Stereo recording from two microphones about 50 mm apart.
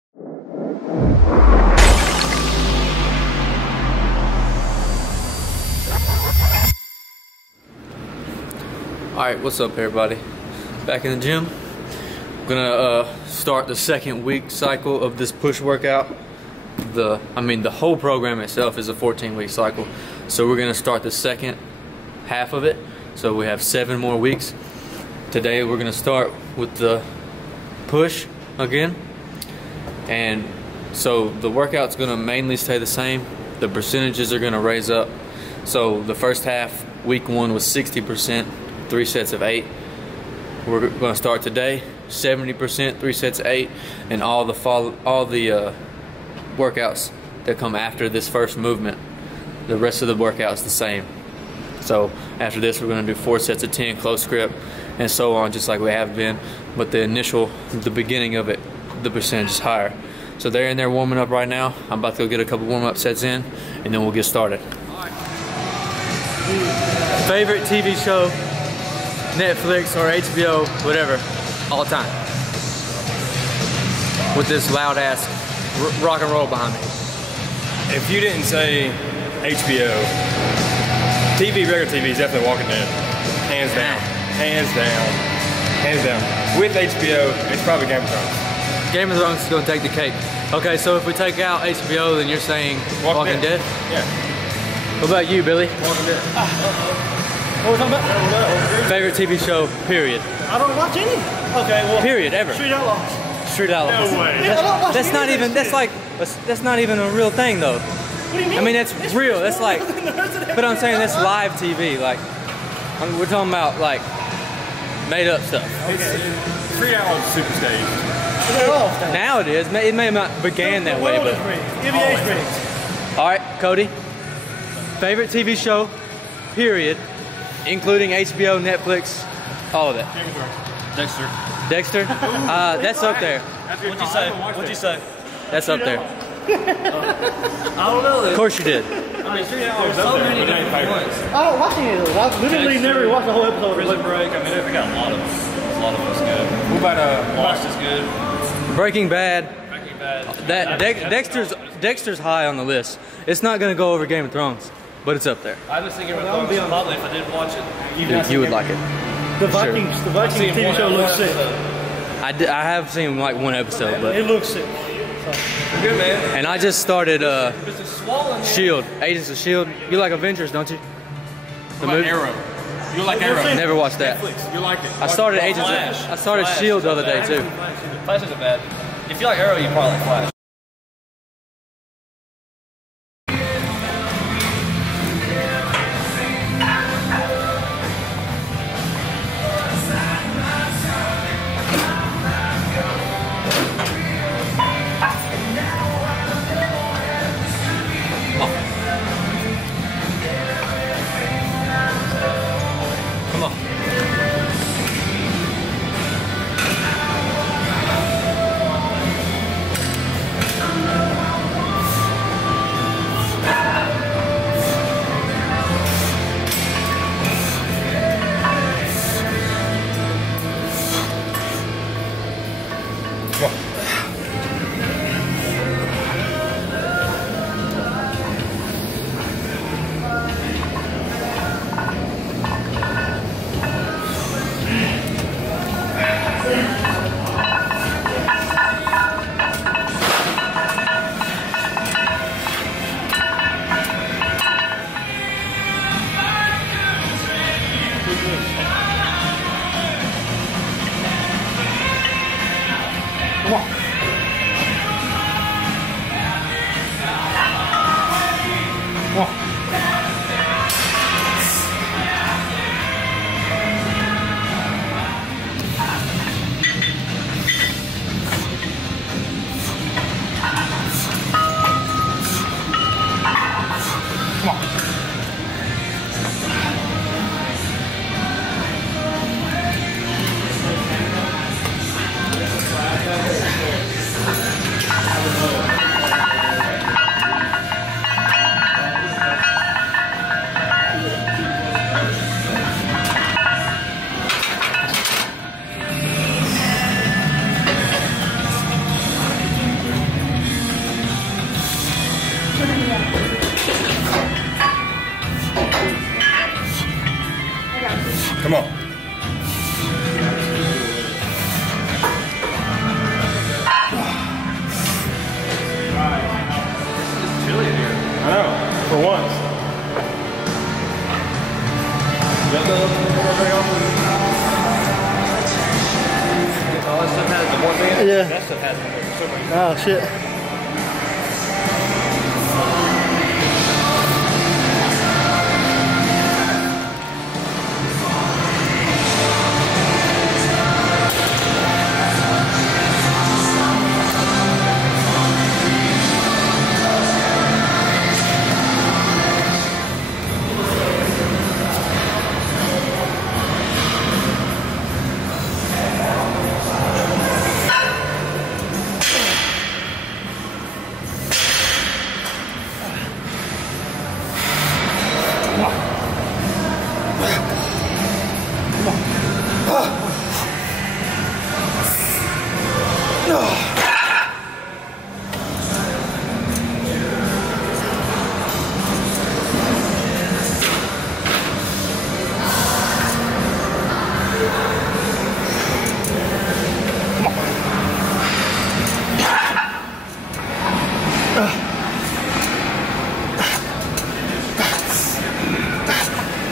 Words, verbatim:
Alright, what's up everybody? Back in the gym. I'm gonna uh, start the second week cycle of this push workout. The, I mean the whole program itself is a fourteen week cycle. So we're gonna start the second half of it. So we have seven more weeks. Today we're gonna start with the push again. And so the workout's gonna mainly stay the same. The percentages are gonna raise up. So the first half, week one was sixty percent. Three sets of eight. We're going to start today seventy percent, three sets of eight, and all the follow, all the uh, workouts that come after this first movement, the rest of the workout's the same. So after this, we're going to do four sets of ten, close grip, and so on, just like we have been. But the initial, the beginning of it, the percentage is higher. So they're in there warming up right now. I'm about to go get a couple warm-up sets in, and then we'll get started. Favorite T V show? Netflix or H B O, whatever, all the time. With this loud ass rock and roll behind me. If you didn't say H B O, T V, regular T V is definitely Walking Dead. Hands down, hands down, hands down. With H B O, it's probably Game of Thrones. Game of Thrones is gonna take the cake. Okay, so if we take out H B O, then you're saying Walking, Walking Dead? Dead? Yeah. What about you, Billy? Walking Dead. Uh-oh. What was I talking about? I don't know. Favorite T V show, period. I don't watch any. Okay, well. Period, ever. Street Outlaws. Street Outlaws. No way. Yeah, I don't watch that's not even, that's like, that's, that's not even a real thing though. What do you mean? I mean, that's it's real. That's like, but I'm saying that's live T V. Like, I mean, we're talking about like made up stuff. Okay. Street Outlaws is super staged. Now it is. It may have not began that way, but. N B A's rigged. All right, Cody. Favorite T V show, period. Including H B O, Netflix, all of that. Dexter. Dexter? Uh, that's up there. What'd you say? What'd you say? That's up there. I don't know. Of course you did. I mean, there's so many different ones. I don't watch any of those. I've literally never watched the whole episode. Prison Break. I mean, we got a lot of them. A lot of us good. What about uh, Lost is good. Breaking Bad. Breaking Bad. That De Dexter's Dexter's high on the list. It's not gonna go over Game of Thrones. But it's up there. I was thinking about well, probably if I did watch it. You, you, you would like it. The Vikings, sure. The Vikings T V show looks sick. I, did, I have seen like one episode, but it looks sick. So. Good man. And I just started uh, Shield, Agents of Shield. You like Avengers, don't you? The movie? Arrow. You like Arrow? Never watched that. Netflix. You like it. I started Flash. Agents. Flash. Of, I started Flash. Shield the other day too. Flash isn't bad. If you like Arrow, you probably like Flash. Come on. Come on. Come on. Come on. It's chilly in here. I know, for once. Got the very often. All that stuff has the one thing. Yeah. That stuff has it. Oh shit.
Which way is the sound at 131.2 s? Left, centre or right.
Left.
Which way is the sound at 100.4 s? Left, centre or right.
Centre.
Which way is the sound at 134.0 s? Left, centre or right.
Centre.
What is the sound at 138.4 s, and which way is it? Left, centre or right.
Speech, centre.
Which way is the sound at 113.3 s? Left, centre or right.
Centre.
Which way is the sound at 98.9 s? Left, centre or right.
Centre.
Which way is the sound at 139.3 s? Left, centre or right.
Centre.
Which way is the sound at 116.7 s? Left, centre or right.
Right.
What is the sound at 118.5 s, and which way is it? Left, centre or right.
Speech, centre.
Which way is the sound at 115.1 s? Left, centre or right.
Centre.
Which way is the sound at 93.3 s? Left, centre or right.
Centre.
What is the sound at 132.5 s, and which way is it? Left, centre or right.
Speech, centre.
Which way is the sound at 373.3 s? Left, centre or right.
Centre.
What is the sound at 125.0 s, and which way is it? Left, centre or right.
Speech, left.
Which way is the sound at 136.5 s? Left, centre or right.
Right.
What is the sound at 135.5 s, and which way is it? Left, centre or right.
Speech, centre.